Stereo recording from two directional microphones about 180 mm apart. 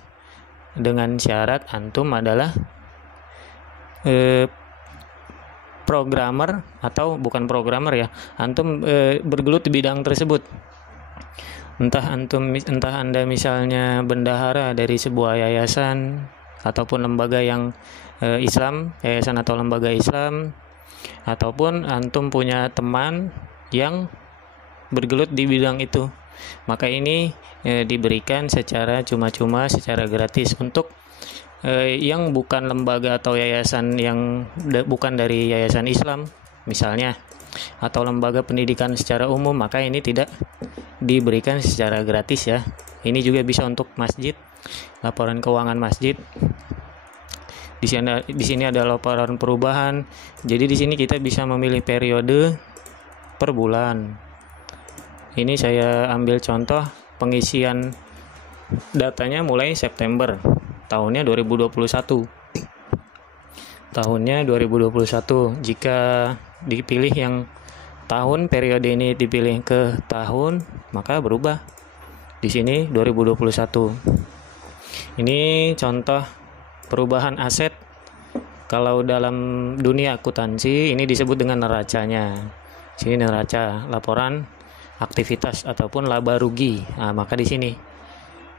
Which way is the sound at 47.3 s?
55° left (ahead or behind).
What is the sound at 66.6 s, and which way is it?
Speech, 55° left (ahead or behind).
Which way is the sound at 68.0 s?
45° left (ahead or behind).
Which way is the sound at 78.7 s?
55° left (ahead or behind).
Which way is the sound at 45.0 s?
55° left (ahead or behind).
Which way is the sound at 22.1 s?
55° left (ahead or behind).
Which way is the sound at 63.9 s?
55° left (ahead or behind).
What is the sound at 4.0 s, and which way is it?
Speech, 55° left (ahead or behind).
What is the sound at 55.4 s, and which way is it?
Speech, 55° left (ahead or behind).